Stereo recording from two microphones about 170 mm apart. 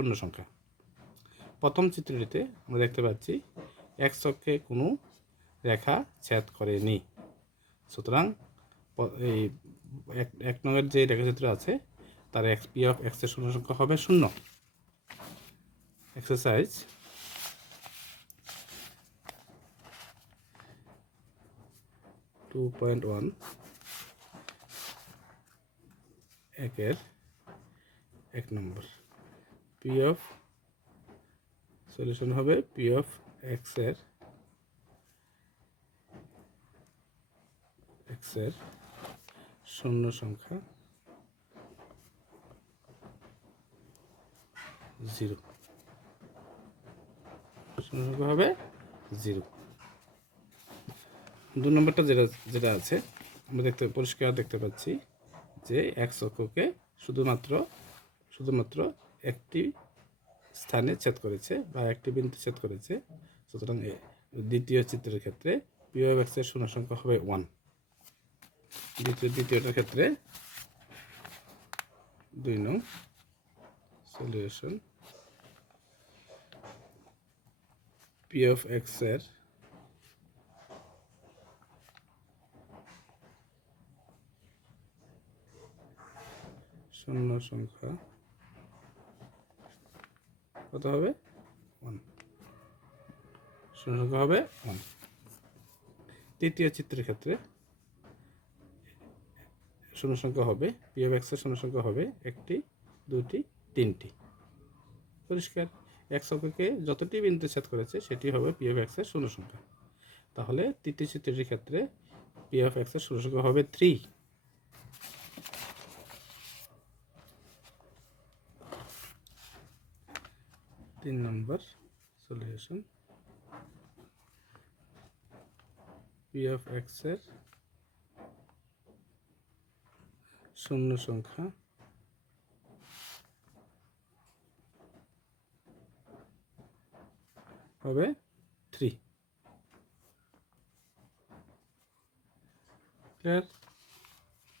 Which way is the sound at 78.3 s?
55° right (ahead or behind).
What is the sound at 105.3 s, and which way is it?
Speech, 45° right (ahead or behind).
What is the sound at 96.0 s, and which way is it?
Speech, 45° right (ahead or behind).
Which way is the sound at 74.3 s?
55° right (ahead or behind).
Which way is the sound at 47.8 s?
40° right (ahead or behind).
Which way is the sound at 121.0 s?
45° right (ahead or behind).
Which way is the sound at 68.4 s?
40° left (ahead or behind).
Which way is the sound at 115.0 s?
35° left (ahead or behind).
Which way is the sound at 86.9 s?
50° right (ahead or behind).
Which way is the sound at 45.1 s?
40° right (ahead or behind).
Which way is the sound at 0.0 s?
45° right (ahead or behind).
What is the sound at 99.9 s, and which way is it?
Speech, 45° right (ahead or behind).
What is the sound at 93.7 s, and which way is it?
Speech, 35° right (ahead or behind).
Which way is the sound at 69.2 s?
55° right (ahead or behind).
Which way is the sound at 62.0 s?
50° right (ahead or behind).